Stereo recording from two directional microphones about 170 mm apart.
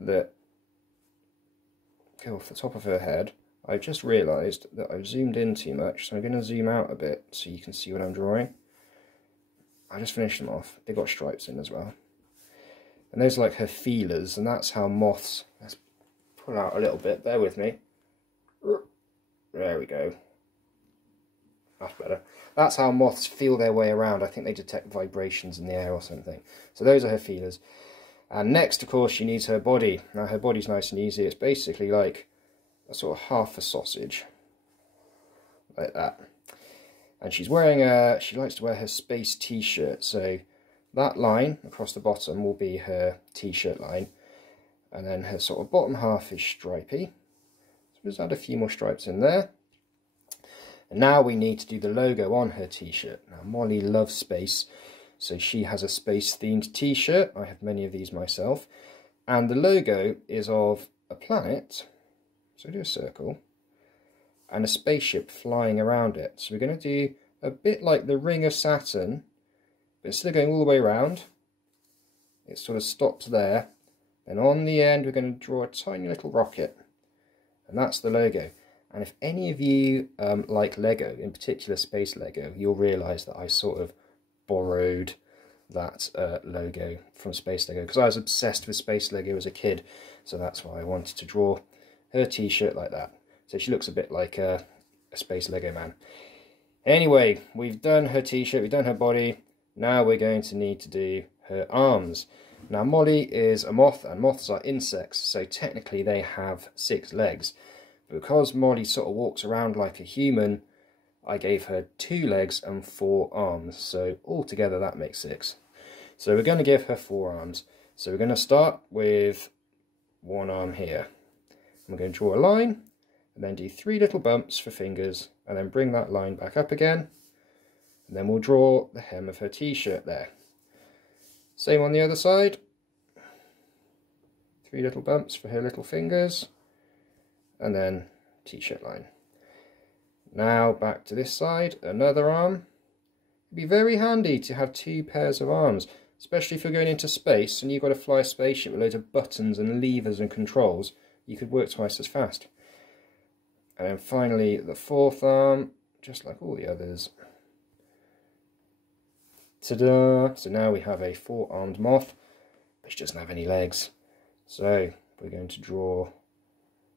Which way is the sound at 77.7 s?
30° left (ahead or behind).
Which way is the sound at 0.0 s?
35° left (ahead or behind).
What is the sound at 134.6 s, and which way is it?
Speech, 30° left (ahead or behind).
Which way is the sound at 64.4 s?
30° left (ahead or behind).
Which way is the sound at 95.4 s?
30° left (ahead or behind).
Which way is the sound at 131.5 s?
30° left (ahead or behind).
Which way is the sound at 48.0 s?
30° left (ahead or behind).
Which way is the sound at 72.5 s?
35° left (ahead or behind).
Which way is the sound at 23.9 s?
25° left (ahead or behind).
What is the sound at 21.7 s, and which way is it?
Speech, 25° left (ahead or behind).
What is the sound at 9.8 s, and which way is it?
Speech, 35° left (ahead or behind).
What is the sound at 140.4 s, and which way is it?
Speech, 30° left (ahead or behind).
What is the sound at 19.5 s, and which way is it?
Speech, 30° left (ahead or behind).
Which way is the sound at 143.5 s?
35° left (ahead or behind).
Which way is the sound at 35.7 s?
30° left (ahead or behind).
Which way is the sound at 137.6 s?
30° left (ahead or behind).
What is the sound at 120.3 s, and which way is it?
Speech, 35° left (ahead or behind).